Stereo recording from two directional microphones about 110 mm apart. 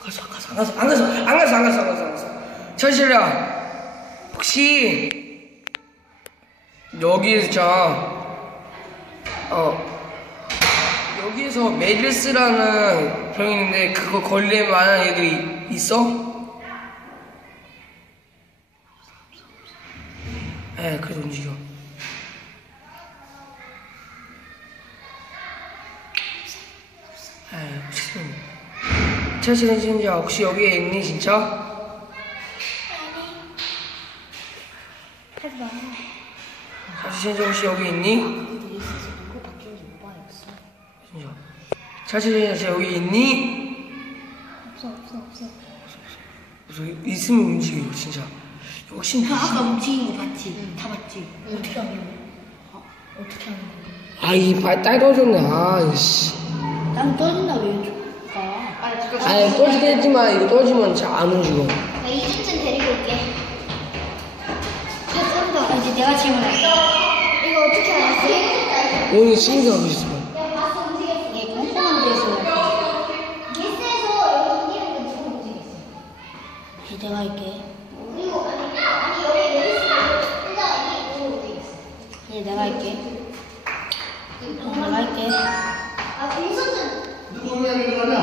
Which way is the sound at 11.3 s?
5° right (ahead or behind).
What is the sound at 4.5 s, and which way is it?
A man's voice, 10° right (ahead or behind).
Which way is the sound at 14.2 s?
10° right (ahead or behind).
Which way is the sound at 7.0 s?
10° right (ahead or behind).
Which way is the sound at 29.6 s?
15° right (ahead or behind).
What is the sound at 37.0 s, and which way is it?
A woman's voice, 5° right (ahead or behind).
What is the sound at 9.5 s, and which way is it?
Speech, 25° right (ahead or behind).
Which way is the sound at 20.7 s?
15° right (ahead or behind).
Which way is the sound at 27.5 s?
10° right (ahead or behind).